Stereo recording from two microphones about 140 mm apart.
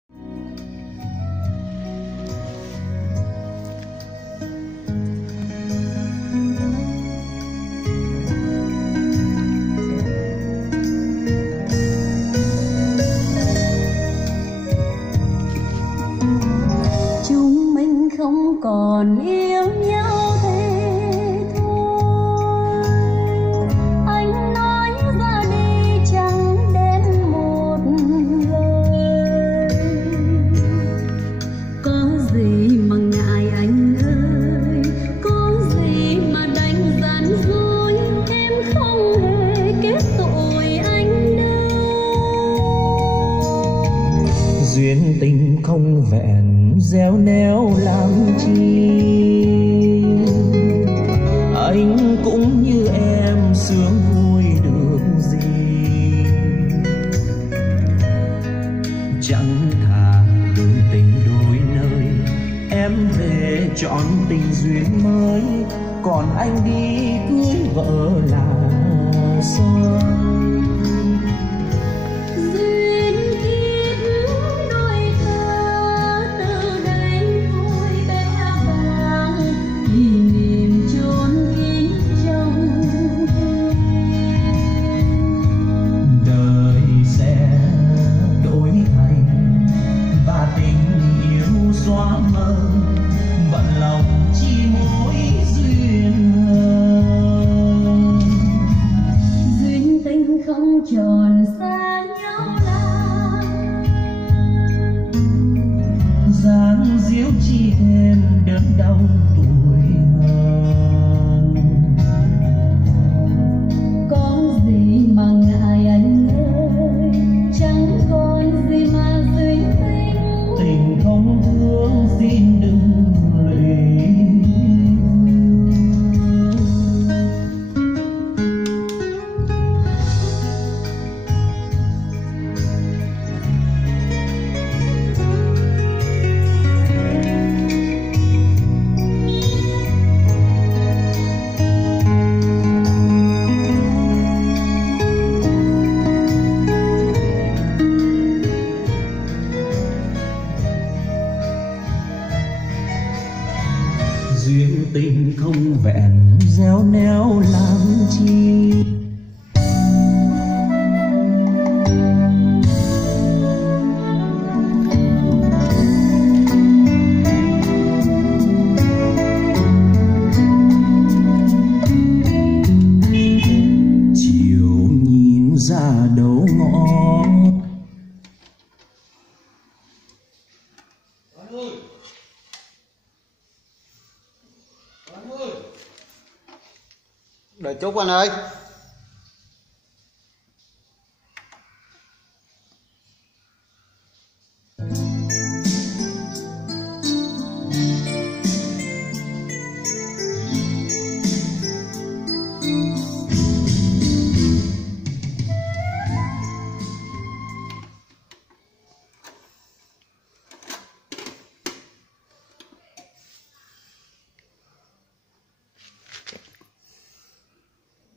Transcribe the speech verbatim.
Còn yêu nhau thế thôi, anh nói ra đi chẳng đến một lời. Có gì mà ngại anh ơi, có gì mà đánh gian dối, em không hề kết tội anh đâu. Duyên tình không vẹn gieo neo làm chi, anh cũng như em sướng vui được gì. Chẳng thà đường tình đôi nơi, em về chọn tình duyên mới, còn anh đi cưới vợ là sao? Tròn xa nhau là dáng díu chi thêm đớn đau tuổi hơn. Có gì mà ngại anh ơi, chẳng còn gì mà duyên tình. Tình không thương xin đừng lụy. Duyên tình không vẹn gieo neo làm chi. Chiều nhìn ra đầu ngõ, đợi chút anh ơi.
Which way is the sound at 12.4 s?
60° left (ahead or behind).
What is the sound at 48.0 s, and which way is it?
Music, 30° right (ahead or behind).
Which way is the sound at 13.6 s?
15° right (ahead or behind).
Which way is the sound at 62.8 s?
5° left (ahead or behind).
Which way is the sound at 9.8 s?
Centre (ahead or behind).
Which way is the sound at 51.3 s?
5° right (ahead or behind).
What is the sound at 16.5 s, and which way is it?
Music, 10° right (ahead or behind).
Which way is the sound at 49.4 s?
25° right (ahead or behind).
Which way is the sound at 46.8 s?
10° right (ahead or behind).